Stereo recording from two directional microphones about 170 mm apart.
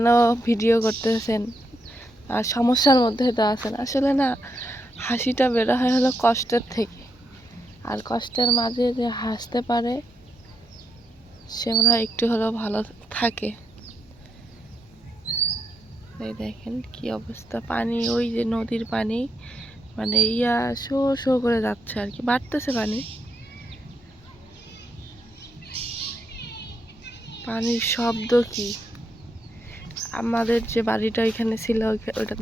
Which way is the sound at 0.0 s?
15° left (ahead or behind).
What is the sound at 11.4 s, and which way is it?
Speech, 25° left (ahead or behind).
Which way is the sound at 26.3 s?
75° left (ahead or behind).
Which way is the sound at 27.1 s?
90° left.